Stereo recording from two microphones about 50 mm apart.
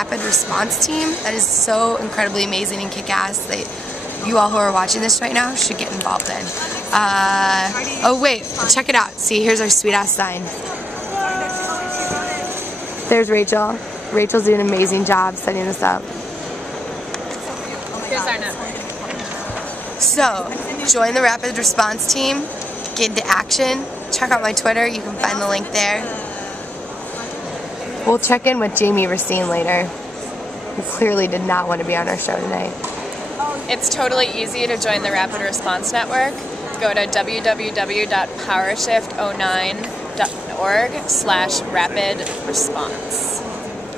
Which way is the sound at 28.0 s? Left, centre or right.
Left.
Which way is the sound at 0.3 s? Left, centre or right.
Centre.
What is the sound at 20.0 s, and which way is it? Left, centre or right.
Speech, centre.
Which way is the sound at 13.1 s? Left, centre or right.
Left.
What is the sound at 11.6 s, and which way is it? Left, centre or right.
Vehicle, right.